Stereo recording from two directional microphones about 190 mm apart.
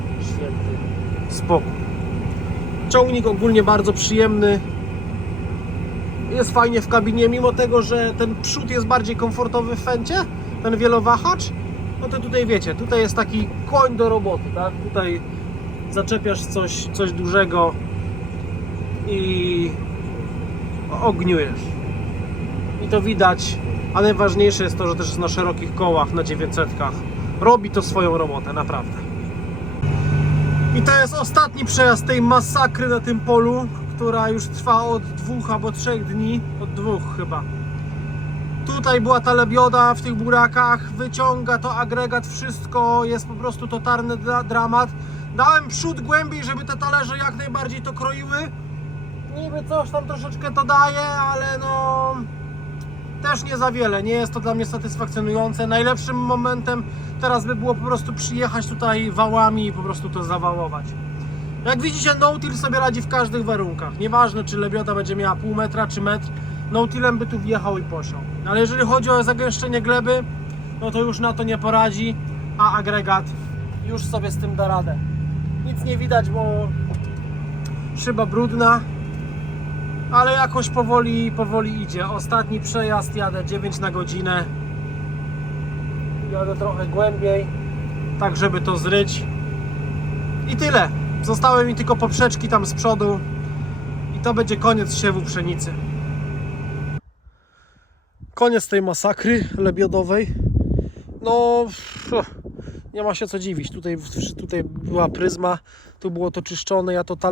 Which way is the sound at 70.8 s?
35° left (ahead or behind).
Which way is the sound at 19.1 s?
10° left (ahead or behind).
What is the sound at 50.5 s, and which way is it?
Speech, 20° left (ahead or behind).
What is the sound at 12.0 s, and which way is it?
Speech, 30° left (ahead or behind).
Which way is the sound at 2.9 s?
30° left (ahead or behind).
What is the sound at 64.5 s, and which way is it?
Speech, 25° left (ahead or behind).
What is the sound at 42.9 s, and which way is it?
Speech, 20° left (ahead or behind).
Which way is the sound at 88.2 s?
15° left (ahead or behind).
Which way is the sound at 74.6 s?
15° right (ahead or behind).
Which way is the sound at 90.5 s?
20° left (ahead or behind).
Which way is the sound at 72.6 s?
20° left (ahead or behind).